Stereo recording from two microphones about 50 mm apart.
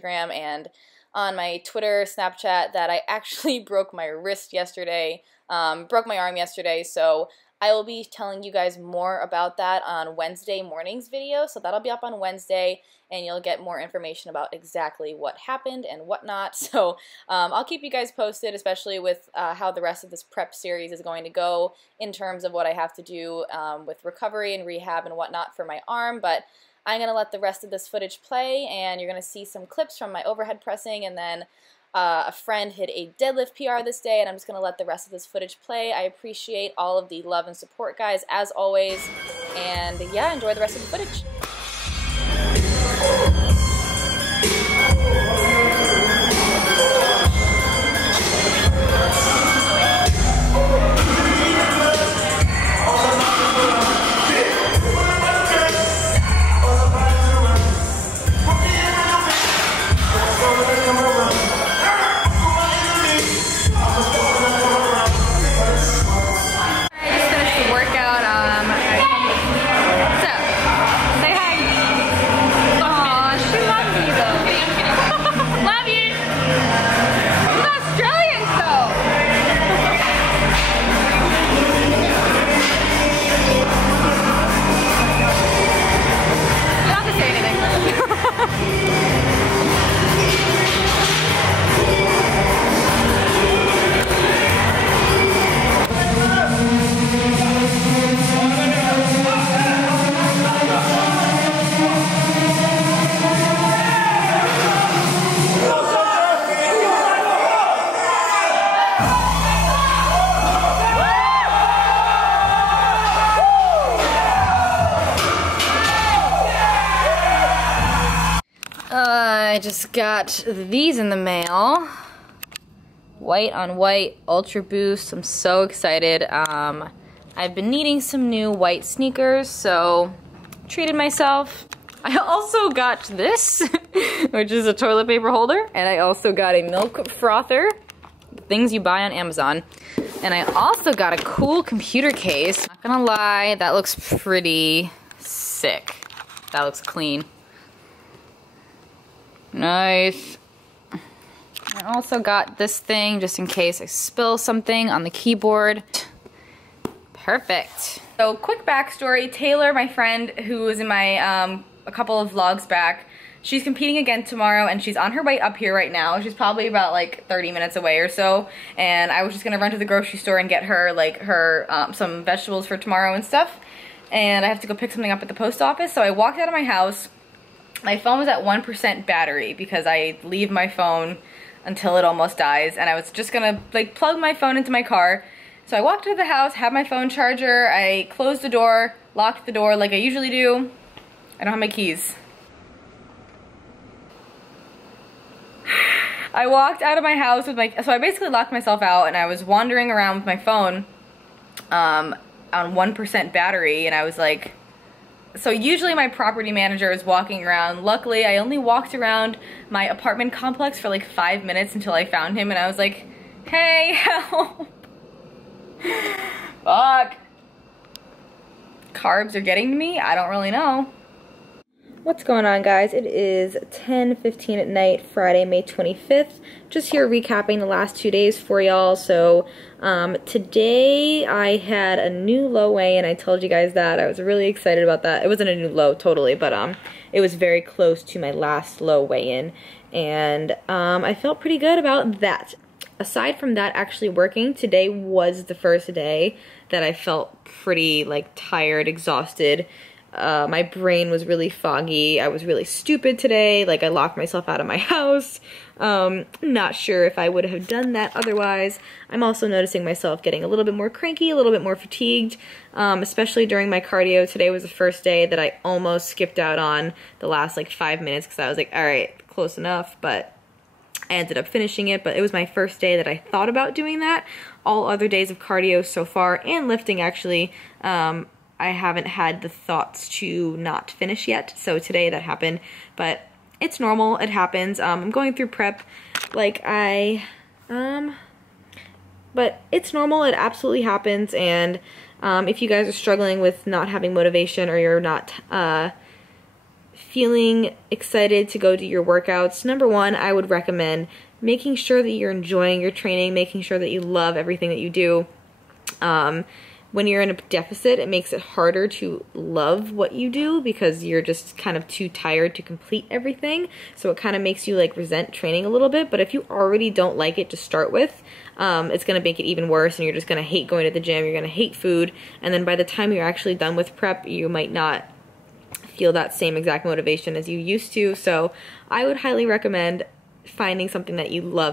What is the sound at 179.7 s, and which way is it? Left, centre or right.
A woman's voice, centre.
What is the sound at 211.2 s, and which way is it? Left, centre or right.
Speech, centre.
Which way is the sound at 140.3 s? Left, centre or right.
Right.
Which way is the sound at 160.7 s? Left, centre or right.
Centre.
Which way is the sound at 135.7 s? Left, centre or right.
Right.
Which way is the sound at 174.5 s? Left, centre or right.
Centre.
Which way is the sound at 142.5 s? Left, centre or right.
Centre.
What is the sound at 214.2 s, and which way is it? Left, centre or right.
Speech, right.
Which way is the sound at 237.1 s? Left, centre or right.
Centre.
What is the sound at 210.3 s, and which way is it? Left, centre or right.
Speech, centre.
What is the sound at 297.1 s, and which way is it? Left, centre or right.
Speech, centre.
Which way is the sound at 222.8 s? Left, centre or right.
Right.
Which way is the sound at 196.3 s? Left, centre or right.
Centre.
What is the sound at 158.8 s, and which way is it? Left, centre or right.
A woman's voice, centre.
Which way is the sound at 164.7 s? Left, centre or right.
Right.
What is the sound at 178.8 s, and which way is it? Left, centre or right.
A woman's voice, centre.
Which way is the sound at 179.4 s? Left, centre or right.
Centre.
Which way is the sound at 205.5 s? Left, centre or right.
Centre.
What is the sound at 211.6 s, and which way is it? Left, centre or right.
A woman's voice, right.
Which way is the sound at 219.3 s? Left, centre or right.
Left.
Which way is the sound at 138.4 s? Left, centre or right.
Centre.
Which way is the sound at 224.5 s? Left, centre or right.
Centre.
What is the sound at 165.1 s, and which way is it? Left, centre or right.
Speech, centre.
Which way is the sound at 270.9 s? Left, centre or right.
Centre.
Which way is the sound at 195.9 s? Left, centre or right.
Centre.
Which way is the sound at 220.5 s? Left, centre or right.
Centre.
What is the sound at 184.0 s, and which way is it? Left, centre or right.
A woman's voice, right.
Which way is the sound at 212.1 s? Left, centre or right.
Centre.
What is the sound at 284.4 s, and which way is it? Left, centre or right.
Speech, centre.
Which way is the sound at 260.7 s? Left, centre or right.
Centre.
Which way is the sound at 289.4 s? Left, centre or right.
Centre.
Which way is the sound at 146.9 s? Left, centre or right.
Centre.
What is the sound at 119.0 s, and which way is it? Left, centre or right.
A woman's voice, centre.